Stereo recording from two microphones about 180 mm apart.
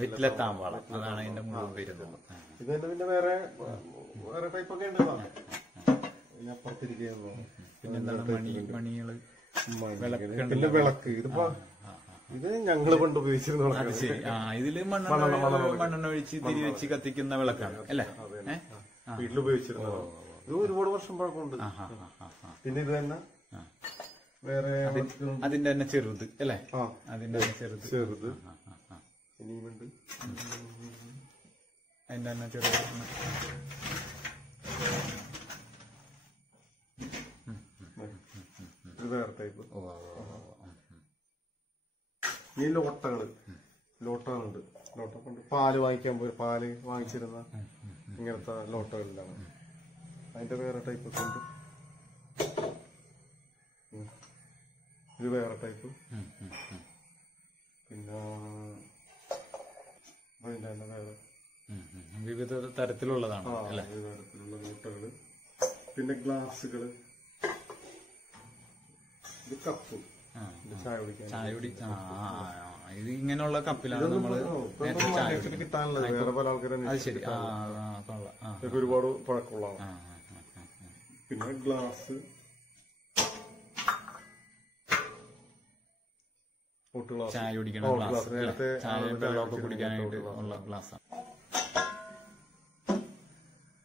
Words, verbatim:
വിത്തിലെത്താമ്പള അതാണ് അതിന്റെ മുഴുവൻ വരുന്നത്. ഇത് പിന്നെ വേറെ വേറെ ടൈപ്പൊക്കെ ഉണ്ട്. പിന്നെന്താണ് മണി മണികള് പിന്നെ വിളക്ക്. ഇതിപ്പോ ഇത് ഞങ്ങള് കൊണ്ട് ഉപയോഗിച്ചിരുന്നു. അത് ശരി. ആ ഇതില് മണ്ണെണ്ണ മണ്ണെണ്ണ ഒഴിച്ച് തിരി വെച്ച് കത്തിക്കുന്ന വിളക്കാണ് അല്ലേ? വീട്ടിൽ ഉപയോഗിച്ചിരുന്നു. ഇത് ഒരുപാട് വർഷം പഴക്കമുണ്ട്. പിന്നെ ഇത് തന്നെ വേറെ അതിന്റെ തന്നെ ചെറുത് അല്ലേ? അതിന്റെ തന്നെ ചെറുത് ചെറുത് ഇനിയുമുണ്ട്. അതിന്റെ തന്നെ ചെറുത് വേറെ ടൈപ്പ്. ഈ ലോട്ടകള് ലോട്ടകളുണ്ട്. ലോട്ട കൊണ്ട് പാല് വാങ്ങിക്കാൻ പോയി പാല് വാങ്ങിച്ചിരുന്ന ഇങ്ങനത്തെ ലോട്ടകളിലാണ്. അതിന്റെ വേറെ ടൈപ്പ് ഒക്കെ ഉണ്ട്. ഇത് വേറെ ടൈപ്പ്. പിന്നെ അതിന്റെ തന്നെ വേറെ വിവിധ തരത്തിലുള്ളതാണ്. വിവിധ തരത്തിലുള്ള ലോട്ടകള്. പിന്നെ ഗ്ലാസുകള്. ഇത് കപ്പ് ചായ കുടിക്കാൻ ചായ കുടിക്കാൻ ഇത് ഇങ്ങനെയുള്ള കപ്പിലാണ് നമ്മള് കിട്ടാനുള്ളത്. വേറെ പല ആൾക്കാരും അത് ശരി ഒരുപാട് പഴക്കമുള്ളതാണ്. പിന്നെ ഗ്ലാസ് ചായ കുടിക്കണ ഗ്ലാസ്. നേരത്തെ ചായ വെള്ളമൊക്കെ കുടിക്കാനായിട്ട് ഉള്ള ഗ്ലാസ്സാണ്.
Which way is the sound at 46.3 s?
15° left (ahead or behind).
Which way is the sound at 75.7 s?
20° left (ahead or behind).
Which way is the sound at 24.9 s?
5° right (ahead or behind).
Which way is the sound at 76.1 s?
35° left (ahead or behind).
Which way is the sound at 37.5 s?
5° right (ahead or behind).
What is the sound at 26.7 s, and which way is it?
Speech, 15° right (ahead or behind).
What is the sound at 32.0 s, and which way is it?
Speech, 10° right (ahead or behind).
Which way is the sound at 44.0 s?
5° left (ahead or behind).